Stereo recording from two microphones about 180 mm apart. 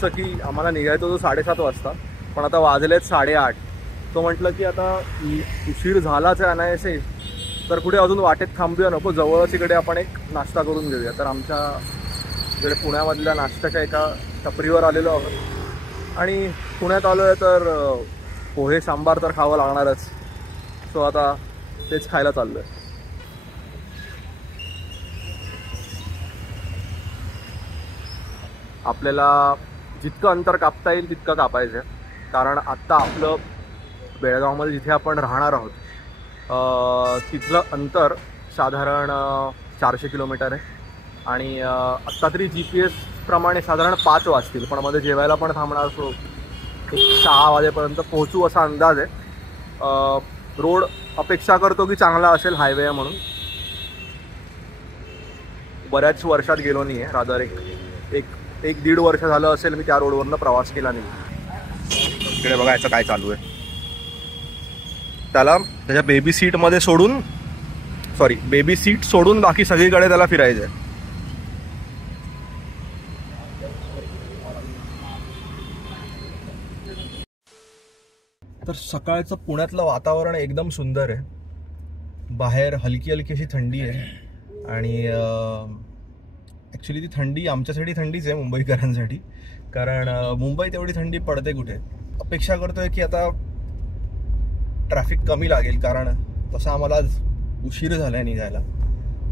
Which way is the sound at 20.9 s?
15° left (ahead or behind).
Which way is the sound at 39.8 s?
10° left (ahead or behind).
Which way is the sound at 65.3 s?
10° left (ahead or behind).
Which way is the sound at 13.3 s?
15° left (ahead or behind).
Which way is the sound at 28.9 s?
15° left (ahead or behind).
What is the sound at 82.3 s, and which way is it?
Speech, 20° left (ahead or behind).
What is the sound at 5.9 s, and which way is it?
Speech, 15° left (ahead or behind).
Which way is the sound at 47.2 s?
15° left (ahead or behind).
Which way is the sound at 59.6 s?
15° left (ahead or behind).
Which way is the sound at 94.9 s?
20° left (ahead or behind).